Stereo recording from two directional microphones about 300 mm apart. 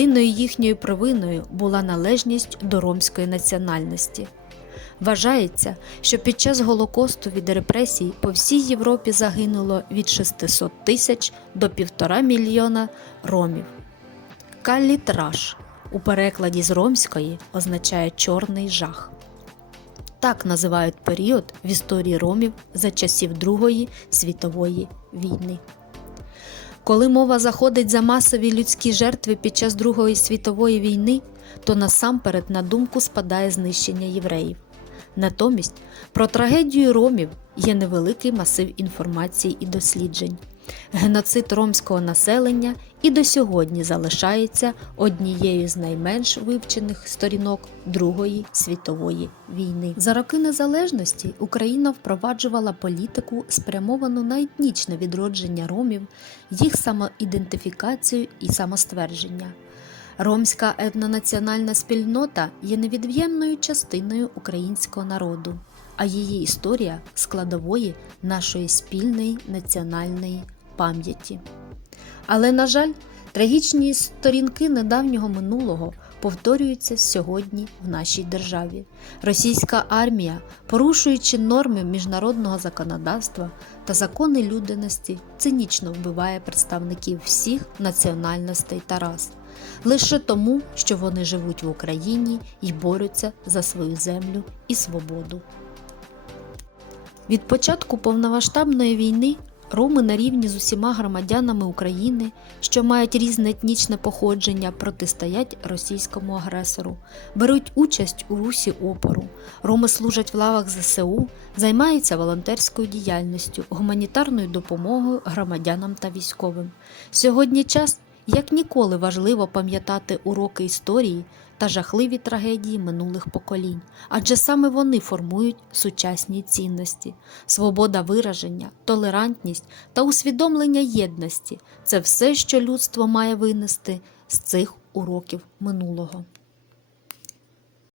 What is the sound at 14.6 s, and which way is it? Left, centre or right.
A woman's voice, left.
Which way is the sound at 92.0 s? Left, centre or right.
Left.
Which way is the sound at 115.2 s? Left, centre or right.
Left.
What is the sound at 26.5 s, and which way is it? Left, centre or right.
A woman's voice, left.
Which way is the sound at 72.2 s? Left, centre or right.
Left.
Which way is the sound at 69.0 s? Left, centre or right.
Left.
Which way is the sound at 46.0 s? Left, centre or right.
Left.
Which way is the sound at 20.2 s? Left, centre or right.
Left.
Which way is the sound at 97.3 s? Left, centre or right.
Left.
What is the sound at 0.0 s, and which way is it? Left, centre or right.
A woman's voice, left.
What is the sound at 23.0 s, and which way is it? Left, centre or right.
A woman's voice, left.